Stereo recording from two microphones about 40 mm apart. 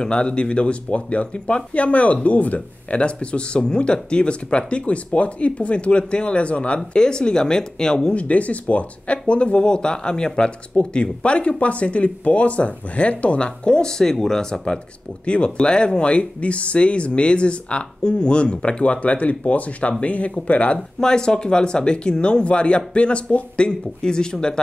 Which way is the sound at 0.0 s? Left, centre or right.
Left.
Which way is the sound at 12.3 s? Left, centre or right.
Left.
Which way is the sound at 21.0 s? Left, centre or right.
Centre.